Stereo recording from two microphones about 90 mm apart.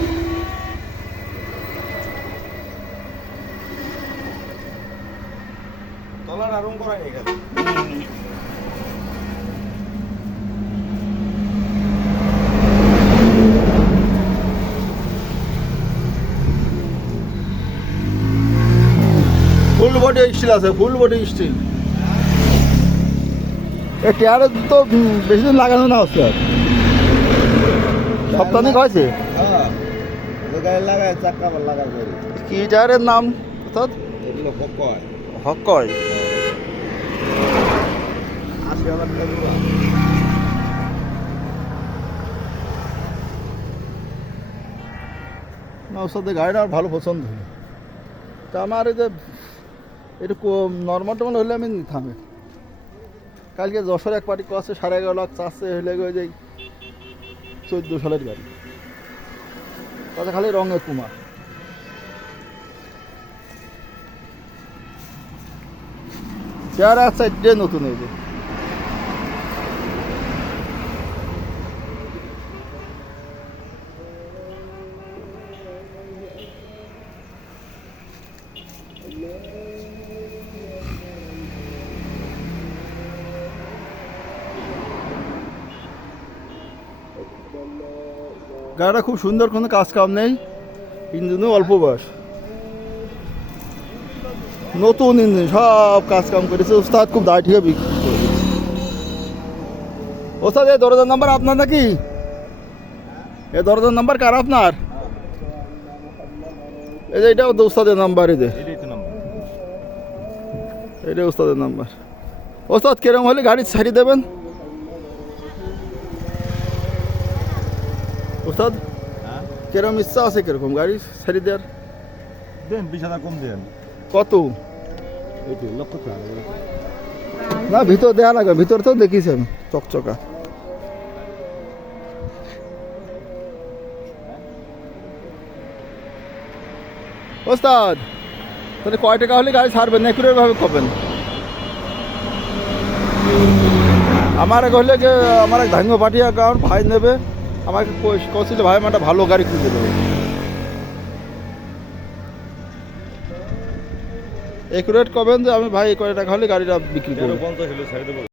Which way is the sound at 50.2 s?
5° right (ahead or behind).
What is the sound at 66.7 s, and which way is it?
Speech, 40° right (ahead or behind).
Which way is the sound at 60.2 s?
10° right (ahead or behind).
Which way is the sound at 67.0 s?
25° right (ahead or behind).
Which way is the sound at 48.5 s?
5° right (ahead or behind).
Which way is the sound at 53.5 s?
5° right (ahead or behind).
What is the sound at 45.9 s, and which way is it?
Speech, 5° right (ahead or behind).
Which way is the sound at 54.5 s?
20° left (ahead or behind).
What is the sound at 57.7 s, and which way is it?
Speech, 10° right (ahead or behind).